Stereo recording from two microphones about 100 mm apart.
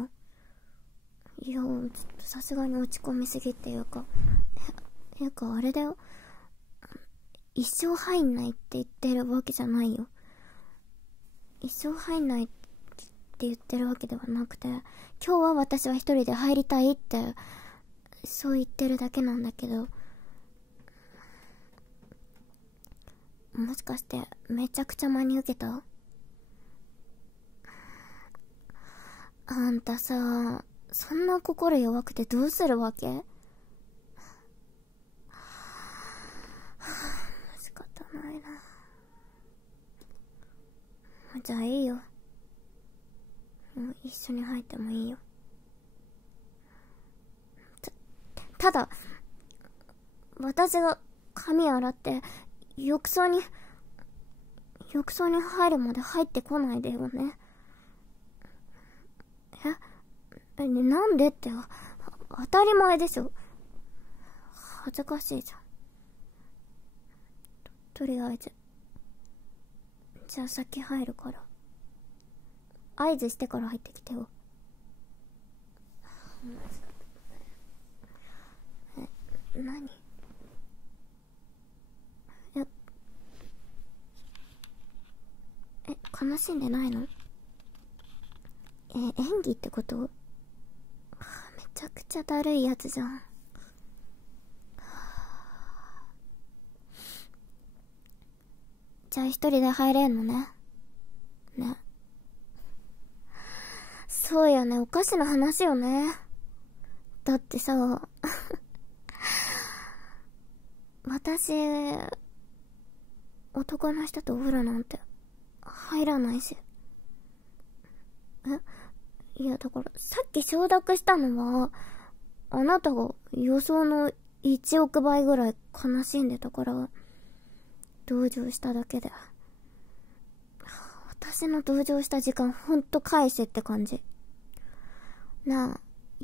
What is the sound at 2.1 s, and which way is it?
Speech, 25° left (ahead or behind).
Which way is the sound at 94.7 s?
30° left (ahead or behind).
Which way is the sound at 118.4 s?
25° left (ahead or behind).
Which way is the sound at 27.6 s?
30° left (ahead or behind).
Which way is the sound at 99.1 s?
30° left (ahead or behind).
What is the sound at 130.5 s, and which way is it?
Speech, 25° left (ahead or behind).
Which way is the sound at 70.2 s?
25° left (ahead or behind).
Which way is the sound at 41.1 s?
25° left (ahead or behind).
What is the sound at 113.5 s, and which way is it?
A woman's voice, 25° left (ahead or behind).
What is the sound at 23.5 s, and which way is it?
A woman's voice, 30° left (ahead or behind).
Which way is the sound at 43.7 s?
25° left (ahead or behind).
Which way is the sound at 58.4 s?
25° left (ahead or behind).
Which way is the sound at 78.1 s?
30° left (ahead or behind).